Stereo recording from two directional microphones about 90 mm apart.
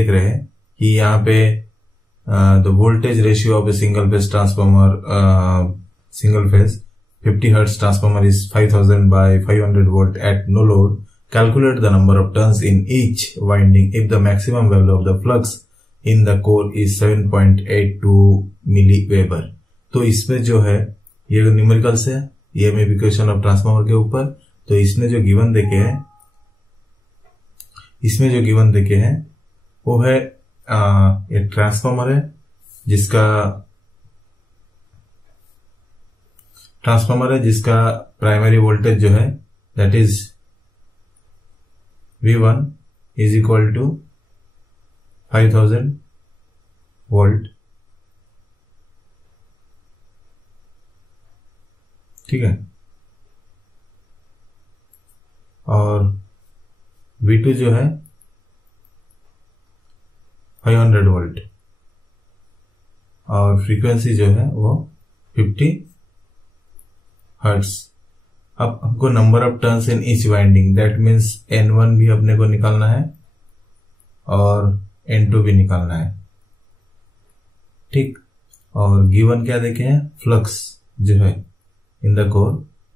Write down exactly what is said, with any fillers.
देख रहे हैं कि यहाँ पे the voltage ratio of a single phase transformer single phase fifty hertz transformer is five thousand by five hundred volt at no load. Calculate the number of turns in each winding if the maximum value of the flux in the core is seven point eight two milliweber. तो इसमें जो है ये numericals है, ये में equation of transformer के ऊपर। तो इसमें जो गिवन देखे हैं इसमें जो गिवन देखे हैं वो है एक ट्रांसफॉर्मर है जिसका ट्रांसफॉर्मर है जिसका प्राइमरी वोल्टेज जो है that is V one is equal to five thousand volt. ठीक है, और V टू जो है five hundred वोल्ट और फ्रीक्वेंसी जो है वो fifty हर्ट्स। अब हमको number of turns in each winding that means N one भी अपने को निकालना है और एन टू भी निकालना है। ठीक, और गिवन क्या देखे हैं, फ्लक्स जो है इन द कोर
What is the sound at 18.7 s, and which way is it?
Mantra, 10° left (ahead or behind).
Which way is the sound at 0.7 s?
10° left (ahead or behind).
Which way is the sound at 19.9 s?
Centre (ahead or behind).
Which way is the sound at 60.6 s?
5° left (ahead or behind).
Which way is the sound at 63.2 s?
5° left (ahead or behind).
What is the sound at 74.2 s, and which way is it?
Speech, 5° left (ahead or behind).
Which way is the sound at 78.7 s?
5° left (ahead or behind).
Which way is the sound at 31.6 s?
20° left (ahead or behind).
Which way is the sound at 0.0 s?
5° left (ahead or behind).